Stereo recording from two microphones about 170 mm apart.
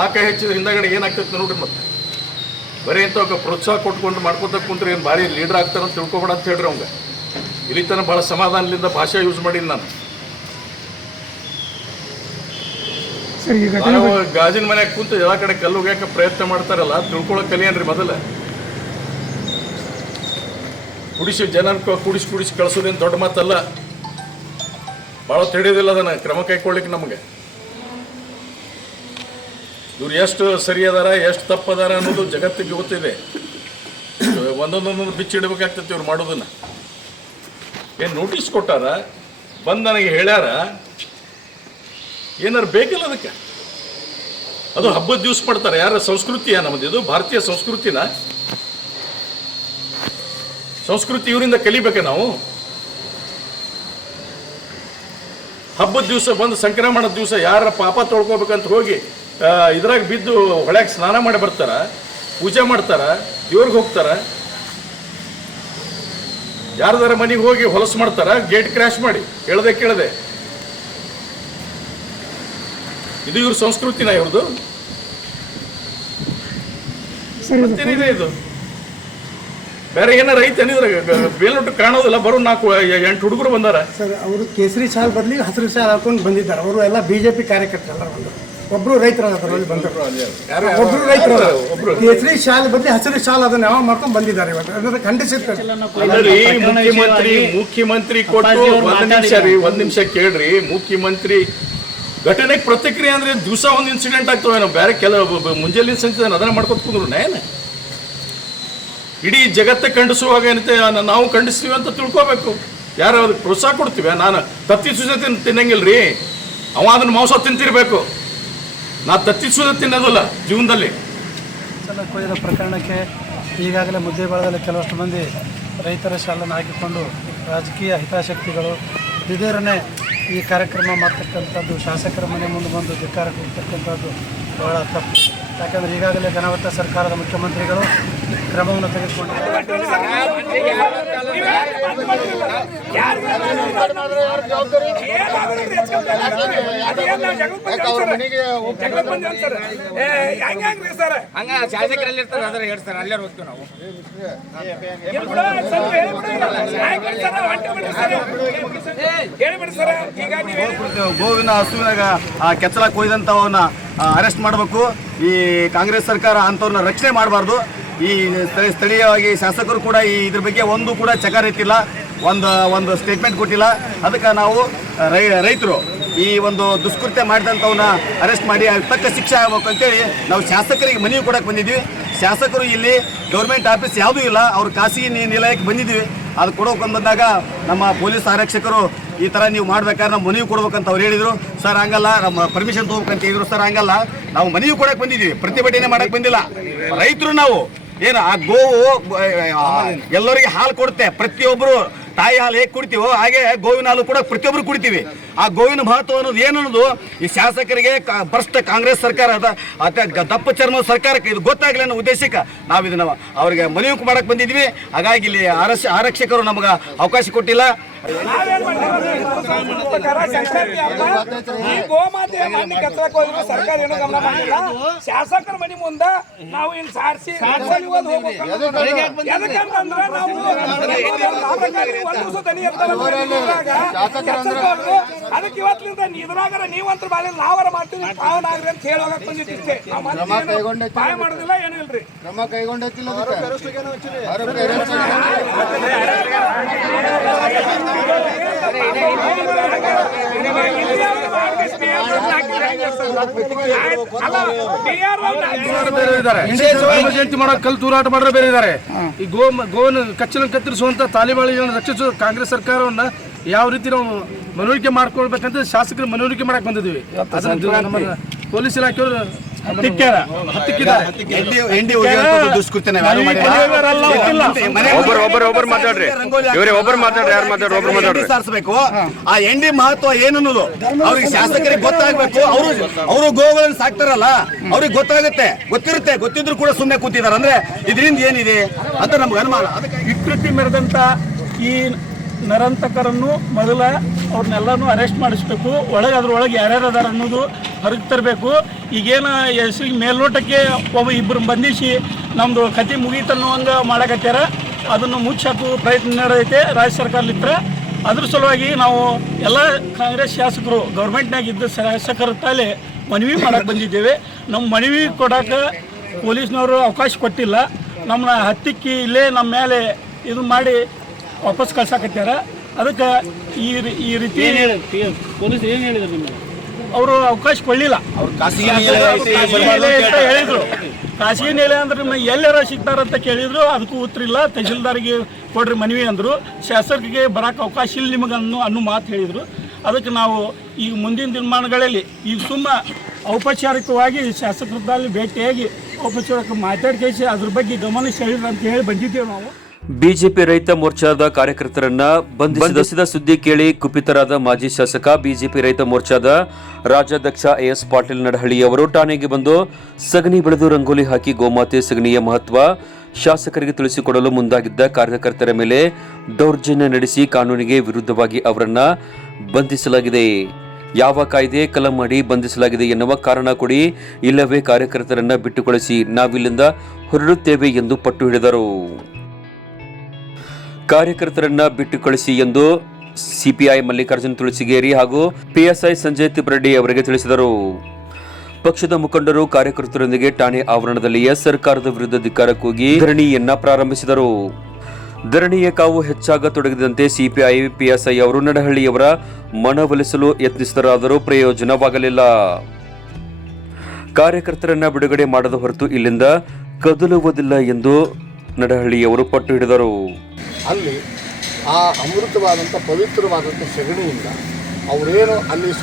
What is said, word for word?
ಆಕ ಹೆಚ್ಚಿದ್ರೆ ಹಿಂದಗಡೆ ಏನಾಗ್ತೈತೆ ನೋಡ್ರಿ. ಮತ್ತೆ ಬರೀ ಇಂಥವಾಗ ಪ್ರೋತ್ಸಾಹ ಕೊಟ್ಕೊಂಡು ಮಾಡ್ಕೊತ ಕುಂತ್ರೆ ಏನು ಭಾರಿ ಲೀಡರ್ ಆಗ್ತಾರಂತ ತಿಳ್ಕೊಬೇಡ ಅಂತ ಹೇಳ್ರಿ ಅವಂಗೆ. ಇಲ್ಲಿ ತನಕ ಭಾಳ ಸಮಾಧಾನದಿಂದ ಭಾಷೆ ಯೂಸ್ ಮಾಡೀನಿ ನಾನು. ಗಾಜಿನ ಮನ್ಯಾಗ ಕುಂತು ಎಲ್ಲ ಕಡೆ ಕಲ್ಲು ಹೋಗ್ಯಾಕ ಪ್ರಯತ್ನ ಮಾಡ್ತಾರಲ್ಲ, ತಿಳ್ಕೊಳಕ್ ಕಲಿಯನ್ರಿ ಮೊದಲ. ಕುಡಿಸಿ ಜನ ಕುಡಿಸಿ ಕುಡಿಸಿ ಕಳ್ಸೋದೇನು ದೊಡ್ಡ ಮಾತಲ್ಲ. ಭಾಳ ತಿಳಿಯೋದಿಲ್ಲ ಅದನ್ನ ಕ್ರಮ ಕೈಗೊಳ್ಳಿಕ್ಕೆ ನಮಗೆ. ಇವ್ರು ಎಷ್ಟು ಸರಿ ಅದಾರ ಎಷ್ಟು ತಪ್ಪದಾರ ಅನ್ನೋದು ಜಗತ್ತಿಗೆ ಗೊತ್ತಿದೆ. ಒಂದೊಂದೊಂದೊಂದು ಬಿಚ್ಚಿಡ್ಬೇಕಾಗ್ತೈತಿ ಇವ್ರು ಮಾಡೋದನ್ನ. ಏನು ನೋಟಿಸ್ ಕೊಟ್ಟಾರ, ಬಂದು ನನಗೆ ಹೇಳ್ಯಾರ, ಏನಾರು ಬೇಕಿಲ್ಲ ಅದಕ್ಕೆ. ಅದು ಹಬ್ಬದ ದಿವಸ ಪಡ್ತಾರೆ. ಯಾರ ಸಂಸ್ಕೃತಿಯ ನಮ್ಮದು ಇದು? ಭಾರತೀಯ ಸಂಸ್ಕೃತಿನ ಸಂಸ್ಕೃತಿ ಇವರಿಂದ ಕಲಿಬೇಕ ನಾವು. ಹಬ್ಬದ ದಿವಸ ಬಂದು ಸಂಕ್ರಮಣದ ದಿವಸ ಯಾರ ಪಾಪ ತೊಳ್ಕೊಬೇಕಂತ ಹೋಗಿ ಇದ್ರಾಗ ಬಿದ್ದು ಹೊಳ್ಯಾಗ ಸ್ನಾನ ಮಾಡಿ ಬರ್ತಾರ, ಪೂಜೆ ಮಾಡ್ತಾರ, ದೇವ್ರಿಗೆ ಹೋಗ್ತಾರ. ಯಾರ್ದಾರ ಮನೆಗೆ ಹೋಗಿ ಹೊಲಸು ಮಾಡ್ತಾರ, ಗೇಟ್ ಕ್ರ್ಯಾಶ್ ಮಾಡಿ ಹೇಳ್ದೆ ಕೇಳದೆ. ಇದು ಇವ್ರ ಸಂಸ್ಕೃತಿನ ಇವ್ರದ್ದು? ಮತ್ತೇನಿದೆ ಇದು? ಬೇರೆ ಏನಾರ ಐತೆ ಅನ್ನಿದ್ರೆ ಬೇಲೊಟ್ಟು ಕಾಣೋದಿಲ್ಲ. ಬರೋ ನಾಲ್ಕು ಎಂಟು ಹುಡುಗರು ಬಂದಾರ. ಸರ್ ಅವರು ಕೇಸರಿ ಶಾಲ್ ಬದಲಿಗೆ ಹಸಿರು ಶಾಲ್ ಹಾಕೊಂಡು ಬಂದಿದ್ದಾರೆ. ಅವರು ಎಲ್ಲ ಬಿಜೆಪಿ ಕಾರ್ಯಕರ್ತರು ಎಲ್ಲ ಬಂದರು. ಒಬ್ರು ರೈತರ ಬಂದರು, ಒಬ್ರು ರೈತರು ಒಬ್ರು ಕೇಸರಿ ಶಾಲ್ ಬದಲಿ ಹಸಿರು ಶಾಲ್ ಅದನ್ನ ಯಾವ ಮಾಡ್ಕೊಂಡು ಬಂದಿದ್ದಾರೆ. ಇವತ್ತು ಖಂಡಿಸುತ್ತಾರೆ. ಮುಖ್ಯಮಂತ್ರಿ ಮುಖ್ಯಮಂತ್ರಿ ಕೊಟ್ಟು ಒಂದ್ ನಿಮಿಷ ರೀ ಒಂದ್ ನಿಮಿಷ ಕೇಳ್ರಿ. ಮುಖ್ಯಮಂತ್ರಿ ಘಟನೆಗೆ ಪ್ರತಿಕ್ರಿಯೆ ಅಂದ್ರೆ ದಿವಸ ಒಂದು ಇನ್ಸಿಡೆಂಟ್ ಆಗ್ತವೆ. ನಾವು ಬೇರೆ ಕೆಲವು ಮುಂಜಾನೆ ಸಂಚೆ ಅದನ್ನ ಮಾಡ್ಕೊತ ಕುಂದ್ರು ಏನ ಇಡೀ ಜಗತ್ತೇ ಖಂಡಿಸುವಾಗ ಏನಂತೆ ನಾವು ಖಂಡಿಸ್ತೀವಿ ಅಂತ ತಿಳ್ಕೋಬೇಕು. ಯಾರು ಅದಕ್ಕೆ ಪ್ರೋತ್ಸಾಹ ಕೊಡ್ತೀವಿ? ನಾನು ತತ್ತಿ ಸುಜ ತಿನ್ ತಿನ್ನಂಗಿಲ್ರಿ. ಅವ ಅದನ್ನ ಮಾಂಸ ತಿಂತಿರ್ಬೇಕು. ನಾ ತತ್ತಿ ಸುಜ ತಿನ್ನೋದಿಲ್ಲ ಜೀವನದಲ್ಲಿ. ಕೊಯ್ದ ಪ್ರಕರಣಕ್ಕೆ ಈಗಾಗಲೇ ಮುದ್ದೇಬಾಳದಲ್ಲಿ ಕೆಲವಷ್ಟು ಮಂದಿ ರೈತರ ಶಾಲನ್ನು ಹಾಕಿಕೊಂಡು ರಾಜಕೀಯ ಹಿತಾಸಕ್ತಿಗಳು ದಿಢೀರನೆ ಈ ಕಾರ್ಯಕ್ರಮ ಮಾಡ್ತಕ್ಕಂಥದ್ದು, ಶಾಸಕರ ಮನೆ ಮುಂದೆ ಬಂದು ಧಿಕ್ಕಾರ ಕೊಡ್ತಕ್ಕಂಥದ್ದು ಬಹಳ ತಪ್ಪು. ಯಾಕಂದರೆ ಈಗಾಗಲೇ ಘನವತ್ತ ಸರ್ಕಾರದ ಮುಖ್ಯಮಂತ್ರಿಗಳು ಕ್ರಮವನ್ನು ತೆಗೆದುಕೊಂಡಿದ್ದಾರೆ. ಗೋವಿನ ಹಸುವಿನಾಗ ಕೆಚ್ಚಲ ಕೊಯ್ದಂಥವನ್ನ ಅರೆಸ್ಟ್ ಮಾಡಬೇಕು. ಈ ಕಾಂಗ್ರೆಸ್ ಸರ್ಕಾರ ಅಂಥವ್ರನ್ನ ರಕ್ಷಣೆ ಮಾಡಬಾರ್ದು. ಈ ಸ್ಥಳೀಯವಾಗಿ ಶಾಸಕರು ಕೂಡ ಈ ಇದ್ರ ಬಗ್ಗೆ ಒಂದು ಕೂಡ ಚಕಾರ ಎತ್ತಿಲ್ಲ, ಒಂದು ಒಂದು ಸ್ಟೇಟ್ಮೆಂಟ್ ಕೊಟ್ಟಿಲ್ಲ. ಅದಕ್ಕೆ ನಾವು ರೈ ರೈತರು ಈ ಒಂದು ದುಷ್ಕೃತ್ಯ ಮಾಡಿದಂಥವನ್ನ ಅರೆಸ್ಟ್ ಮಾಡಿ ತಕ್ಕ ಶಿಕ್ಷೆ ಆಗಬೇಕು ಅಂತೇಳಿ ನಾವು ಶಾಸಕರಿಗೆ ಮನವಿ ಕೊಡಕ್ಕೆ ಬಂದಿದ್ವಿ. ಶಾಸಕರು ಇಲ್ಲಿ ಗೌರ್ಮೆಂಟ್ ಆಫೀಸ್ ಯಾವುದೂ ಇಲ್ಲ, ಅವ್ರು ಖಾಸಗಿ ನಿಲಯಕ್ಕೆ ಬಂದಿದ್ವಿ. ಅದು ಕೊಡೋಕೆ ಬಂದಾಗ ನಮ್ಮ ಪೊಲೀಸ್ ಆರಕ್ಷಕರು ಈ ಥರ ನೀವು ಮಾಡ್ಬೇಕಾದ್ರೆ ನಾವು ಮನವಿ ಕೊಡ್ಬೇಕಂತ ಅವ್ರು ಹೇಳಿದರು. ಸರ್ ಹಂಗಲ್ಲ, ನಮ್ಮ ಪರ್ಮಿಷನ್ ತೊಗೋಬೇಕಂತ ಹೇಳಿದ್ರು. ಸರ್ ಹಂಗಲ್ಲ, ನಾವು ಮನವಿ ಕೊಡಕ್ಕೆ ಬಂದಿದ್ವಿ, ಪ್ರತಿಭಟನೆ ಮಾಡಕ್ಕೆ ಬಂದಿಲ್ಲ. ರೈತರು ನಾವು ಏನು ಆ ಗೋವು ಎಲ್ಲರಿಗೆ ಹಾಲು ಕೊಡುತ್ತೆ. ಪ್ರತಿಯೊಬ್ಬರು ತಾಯಿ ಹಾಲು ಹೇಗೆ ಕುಡಿತೀವೋ ಹಾಗೆ ಗೋವಿನ ಹಾಲು ಕೂಡ ಪ್ರತಿಯೊಬ್ಬರು ಕುಡಿತೀವಿ. ಆ ಗೋವಿನ ಮಹತ್ವ ಅನ್ನೋದು ಏನನ್ನೋದು ಈ ಶಾಸಕರಿಗೆ ಭ್ರಷ್ಟ ಕಾಂಗ್ರೆಸ್ ಸರ್ಕಾರದ ಅಥವಾ ದಪ್ಪ ಚರ್ಮ ಸರ್ಕಾರಕ್ಕೆ ಇದು ಗೊತ್ತಾಗಲಿ ಅನ್ನೋ ಉದ್ದೇಶಕ್ಕೆ ನಾವು ಇದನ್ನು ಅವರಿಗೆ ಮನವಿ ಮಾಡಕ್ಕೆ ಬಂದಿದ್ವಿ. ಹಾಗಾಗಿ ಇಲ್ಲಿ ಆರಕ್ಷ ಆರಕ್ಷಕರು ನಮಗೆ ಅವಕಾಶ ಕೊಟ್ಟಿಲ್ಲ. ಸರ್ಕಾರ ಏನು ಗಮನ ಮಾಡಿಲ್ಲ. ಶಾಸಕರು ಮುಂದ ನಾವು ಇಲ್ಲಿ ಸಾರಿಸಿ ಯಾಕಂತಂದ್ರೆ ನಾವು ಅದಕ್ಕೆ ಇವತ್ತಿನಿಂದ ಇದ್ರಾಗರ ನೀವಂತ ಬಾಳೆ ನಾವರ ಮಾಡ್ತೀವಿ ತಾವನಾಗ್ರಿ ಅಂತ ಹೇಳಿ ಹೋಗಕ್ ಬಂದಿದ್ದಿಷ್ಟೇ ಸಹಾಯ ಮಾಡೋದಿಲ್ಲ ಏನು ಇಲ್ರಿ ಕ್ರಮ ಕೈಗೊಂಡೈತಿಲ್ಲ ಜಯಂತಿ ಮಾಡೋ ಕಲ್ ತೂರಾಟ ಮಾಡೋರು ಬೇರೆ ಇದ್ದಾರೆ ಈ ಗೋ ಗೋವನ್ನು ಕಚ್ಚಲ ಕತ್ತರಿಸುವಂತ ತಾಲಿಬಾಳಿಗಳನ್ನು ರಕ್ಷಿಸುವ ಕಾಂಗ್ರೆಸ್ ಸರ್ಕಾರವನ್ನ ಯಾವ ರೀತಿ ನಾವು ಮನವರಿಕೆ ಮಾಡ್ಕೊಳ್ಬೇಕಂತ ಶಾಸಕರು ಮನವರಿಕೆ ಮಾಡಕ್ ಬಂದಿದ್ವಿ ನಮ್ಮ ಪೊಲೀಸ್ ಇಲಾಖೆಯವರು ಸಾರಿಸಬೇಕು ಆ ಎಂಡಿ ಮಹತ್ವ ಏನನ್ನೋದು ಅವ್ರಿಗೆ ಶಾಸಕರಿಗೆ ಗೊತ್ತಾಗ್ಬೇಕು. ಅವರು ಅವರು ಗೋಗಳನ್ನು ಸಾಕ್ತಾರಲ್ಲ ಅವ್ರಿಗೆ ಗೊತ್ತಾಗುತ್ತೆ, ಗೊತ್ತಿರುತ್ತೆ, ಗೊತ್ತಿದ್ರು ಕೂಡ ಸುಮ್ಮನೆ ಕೂತಿದಾರೆ ಅಂದ್ರೆ ಇದರಿಂದ ಏನಿದೆ ಅಂತ ನಮ್ಗೆ ಅನುಮಾನ. ವಿಕೃತಿ ಮೆರೆದಂತ ಈ ನರಂತಕರನ್ನು ಮೊದಲ ಅವ್ರನ್ನೆಲ್ಲನೂ ಅರೆಸ್ಟ್ ಮಾಡಿಸ್ಬೇಕು, ಒಳಗೆ ಅದ್ರೊಳಗೆ ಯಾರ್ಯಾರು ಅದಾರ ಅನ್ನೋದು ಹೊರಗೆ ತರಬೇಕು. ಈಗೇನು ಹೆಸರಿಗೆ ಮೇಲ್ನೋಟಕ್ಕೆ ಒಬ್ಬ ಇಬ್ಬರು ಬಂಧಿಸಿ ನಮ್ಮದು ಕತೆ ಮುಗೀತನ್ನುವಂಗೆ ಮಾಡಕತ್ಯಾರ, ಅದನ್ನು ಮುಚ್ಚಾಕು ಪ್ರಯತ್ನ ನಡೆದೈತೆ ರಾಜ್ಯ ಸರ್ಕಾರಲಿತ್ರ. ಅದ್ರ ಸಲುವಾಗಿ ನಾವು ಎಲ್ಲ ಕಾಂಗ್ರೆಸ್ ಶಾಸಕರು ಗೌರ್ಮೆಂಟ್ನಾಗ ಇದ್ದ ಶಾಸಕರ ತಾಲೆ ಮನವಿ ಮಾಡಕ್ಕೆ ಬಂದಿದ್ದೇವೆ. ನಮ್ಮ ಮನವಿ ಕೊಡೋಕೆ ಪೊಲೀಸ್ನವರು ಅವಕಾಶ ಕೊಟ್ಟಿಲ್ಲ. ನಮ್ಮನ್ನ ಹತ್ತಿಕ್ಕಿ ಇಲ್ಲೇ ನಮ್ಮ ಮೇಲೆ ಇದು ಮಾಡಿ ವಾಪಸ್ ಕಳ್ಸಾಕತ್ಯಾರ. ಅದಕ್ಕೆ ಈ ಈ ರೀತಿ ಪೊಲೀಸ್ ಏನು ಹೇಳಿದ್ರು ನಿಮಗೆ? ಅವರು ಅವಕಾಶ ಕೊಡಲಿಲ್ಲ. ಹೇಳಿದ್ರು ಖಾಸಗಿ ನ್ಯಾಯಾಲಯ ಅಂದ್ರೆ ನಿಮಗೆ ಎಲ್ಲಾರ ಸಿಗ್ತಾರಂತ ಕೇಳಿದ್ರು, ಅದಕ್ಕೂ ಉತ್ತರ ಇಲ್ಲ. ತಹಶೀಲ್ದಾರಿಗೆ ಕೊಡ್ರಿ ಮನವಿ ಅಂದರು, ಶಾಸಕರಿಗೆ ಬರೋಕೆ ಅವಕಾಶ ಇಲ್ಲ ನಿಮಗೆ ಅನ್ನೋ ಅನ್ನೋ ಮಾತು ಹೇಳಿದರು. ಅದಕ್ಕೆ ನಾವು ಈಗ ಮುಂದಿನ ದಿನಮಾನಗಳಲ್ಲಿ ಈಗ ಸುಮ್ಮ ಔಪಚಾರಿಕವಾಗಿ ಶಾಸಕರಲ್ಲಿ ಭೇಟಿಯಾಗಿ ಔಪಚಾರಿಕ ಮಾತಾಡ್ಕೇಸಿ ಅದ್ರ ಬಗ್ಗೆ ಗಮನ ಸೆಳೆದ್ರು ಅಂತ ಹೇಳಿ ಬಂದಿದ್ದೇವೆ ನಾವು. ಬಿಜೆಪಿ ರೈತ ಮೋರ್ಚಾದ ಕಾರ್ಯಕರ್ತರನ್ನ ಬಂಧಿಸಿದ ಸುದ್ದಿ ಕೇಳಿ ಕುಪಿತರಾದ ಮಾಜಿ ಶಾಸಕ ಬಿಜೆಪಿ ರೈತ ಮೋರ್ಚಾದ ರಾಜ್ಯಾಧ್ಯಕ್ಷ ಎಸ್ ಪಾಟೀಲ್ ನಡಹಳ್ಳಿ ಅವರು ಠಾಣೆಗೆ ಬಂದು ಸಗಣಿ ಬೆಳೆದು ರಂಗೋಲಿ ಹಾಕಿ ಗೋಮಾತೆ ಸಗಣಿಯ ಮಹತ್ವ ಶಾಸಕರಿಗೆ ತಿಳಿಸಿಕೊಡಲು ಮುಂದಾಗಿದ್ದ ಕಾರ್ಯಕರ್ತರ ಮೇಲೆ ದೌರ್ಜನ್ಯ ನಡೆಸಿ ಕಾನೂನಿಗೆ ವಿರುದ್ಧವಾಗಿ ಅವರನ್ನ ಬಂಧಿಸಲಾಗಿದೆ. ಯಾವ ಕಾಯ್ದೆ ಕಲಂ ಮಾಡಿ ಬಂಧಿಸಲಾಗಿದೆ ಎನ್ನುವ ಕಾರಣ ಕೊಡಿ, ಇಲ್ಲವೇ ಕಾರ್ಯಕರ್ತರನ್ನ ಬಿಟ್ಟುಕೊಳಿಸಿ, ನಾವಿಲ್ಲಿಂದ ಹೊರಡುತ್ತೇವೆ ಎಂದು ಪಟ್ಟು ಹಿಡಿದರು. ಕಾರ್ಯಕರ್ತರನ್ನ ಬಿಟ್ಟು ಕಳಿಸಿ ಎಂದು ಸಿಪಿಐ ಮಲ್ಲಿಕಾರ್ಜುನ್ ತುಳಸಿಗೇರಿ ಹಾಗೂ ಪಿಎಸ್ಐ ಸಂಜಯ್ ತಿಪ್ರೆಡ್ಡಿ ಅವರಿಗೆ ತಿಳಿಸಿದರು. ಪಕ್ಷದ ಮುಖಂಡರು ಕಾರ್ಯಕರ್ತರೊಂದಿಗೆ ಠಾಣೆ ಆವರಣದಲ್ಲಿಯೇ ಸರ್ಕಾರದ ವಿರುದ್ಧ ಧಿಕ್ಕಾರ ಕೂಗಿ ಧರಣಿಯನ್ನ ಪ್ರಾರಂಭಿಸಿದರು. ಧರಣಿಯ ಕಾವು ಹೆಚ್ಚಾಗತೊಡಗಿದಂತೆ ಸಿಪಿಐ ಪಿಎಸ್ಐ ಅವರು ನಡಹಳ್ಳಿಯವರ ಮನವೊಲಿಸಲು ಯತ್ನಿಸಿದರಾದರೂ ಪ್ರಯೋಜನವಾಗಲಿಲ್ಲ. ಕಾರ್ಯಕರ್ತರನ್ನ ಬಿಡುಗಡೆ ಮಾಡದ ಹೊರತು ಇಲ್ಲಿಂದ ಕದಲುವುದಿಲ್ಲ ಎಂದು ನಡಹಳ್ಳಿಯವರು ಪಟ್ಟು ಹಿಡಿದರು. ಅಲ್ಲಿ ಆ ಅಮೃತವಾದಂಥ ಪವಿತ್ರವಾದಂಥ ಸಗಣಿಯಿಂದ ಅವರೇನು ಅಲ್ಲಿ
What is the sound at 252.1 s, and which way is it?
Speech, centre (ahead or behind).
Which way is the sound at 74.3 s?
5° right (ahead or behind).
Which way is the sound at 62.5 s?
5° right (ahead or behind).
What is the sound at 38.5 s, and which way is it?
A man's voice, centre (ahead or behind).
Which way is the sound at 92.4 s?
15° right (ahead or behind).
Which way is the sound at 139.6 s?
5° right (ahead or behind).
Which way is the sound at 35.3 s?
Centre (ahead or behind).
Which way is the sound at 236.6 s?
20° left (ahead or behind).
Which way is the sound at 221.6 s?
45° left (ahead or behind).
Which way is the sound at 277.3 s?
Centre (ahead or behind).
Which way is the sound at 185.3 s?
15° left (ahead or behind).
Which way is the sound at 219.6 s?
30° left (ahead or behind).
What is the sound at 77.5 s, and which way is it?
Speech, 65° right (ahead or behind).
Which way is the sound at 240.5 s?
35° left (ahead or behind).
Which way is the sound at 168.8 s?
10° left (ahead or behind).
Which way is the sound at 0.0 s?
Centre (ahead or behind).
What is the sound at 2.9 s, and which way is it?
Speech, centre (ahead or behind).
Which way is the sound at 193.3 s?
15° right (ahead or behind).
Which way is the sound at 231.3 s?
25° left (ahead or behind).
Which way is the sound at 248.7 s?
10° right (ahead or behind).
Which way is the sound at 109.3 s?
Centre (ahead or behind).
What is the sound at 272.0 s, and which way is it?
Speech, 5° right (ahead or behind).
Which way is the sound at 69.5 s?
Centre (ahead or behind).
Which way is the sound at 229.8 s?
25° left (ahead or behind).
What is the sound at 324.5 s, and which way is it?
Speech, 45° right (ahead or behind).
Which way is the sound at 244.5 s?
30° left (ahead or behind).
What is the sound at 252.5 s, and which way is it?
Speech, 15° right (ahead or behind).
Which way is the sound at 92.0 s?
15° right (ahead or behind).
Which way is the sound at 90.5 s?
Centre (ahead or behind).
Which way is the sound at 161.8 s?
5° left (ahead or behind).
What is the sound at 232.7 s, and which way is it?
A man's voice, 25° left (ahead or behind).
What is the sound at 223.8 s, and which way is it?
Speech, 40° left (ahead or behind).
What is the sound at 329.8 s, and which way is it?
A man's voice, centre (ahead or behind).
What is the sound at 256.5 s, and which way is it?
A man's voice, 20° left (ahead or behind).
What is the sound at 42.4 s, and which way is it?
A man's voice, centre (ahead or behind).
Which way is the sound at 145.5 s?
5° left (ahead or behind).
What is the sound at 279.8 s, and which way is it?
A man's voice, 20° left (ahead or behind).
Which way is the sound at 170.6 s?
5° left (ahead or behind).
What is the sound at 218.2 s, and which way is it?
Speech, 20° left (ahead or behind).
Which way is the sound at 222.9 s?
30° left (ahead or behind).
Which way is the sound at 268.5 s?
10° left (ahead or behind).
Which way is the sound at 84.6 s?
15° right (ahead or behind).